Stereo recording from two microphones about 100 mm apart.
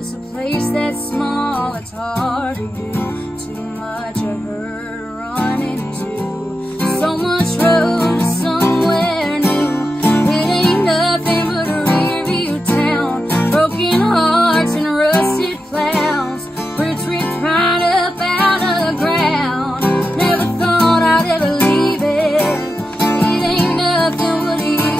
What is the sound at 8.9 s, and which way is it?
Music, 5° left (ahead or behind).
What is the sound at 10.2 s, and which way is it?
Music, 10° left (ahead or behind).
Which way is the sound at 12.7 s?
15° left (ahead or behind).